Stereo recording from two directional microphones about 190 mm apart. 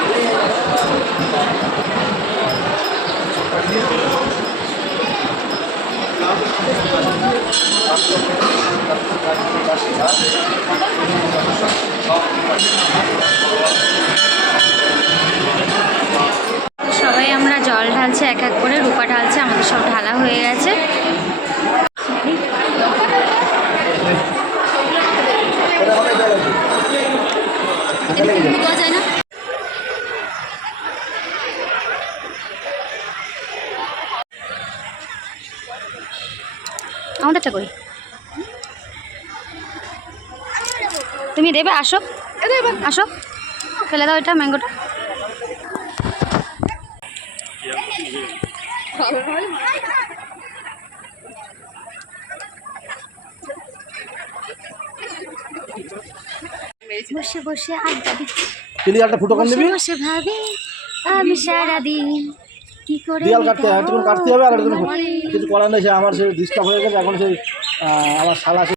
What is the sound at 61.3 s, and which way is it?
Music, 10° right (ahead or behind).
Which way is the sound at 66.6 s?
30° right (ahead or behind).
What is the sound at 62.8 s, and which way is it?
Speech, 20° right (ahead or behind).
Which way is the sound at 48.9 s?
45° left (ahead or behind).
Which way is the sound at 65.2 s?
30° right (ahead or behind).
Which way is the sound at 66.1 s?
50° right (ahead or behind).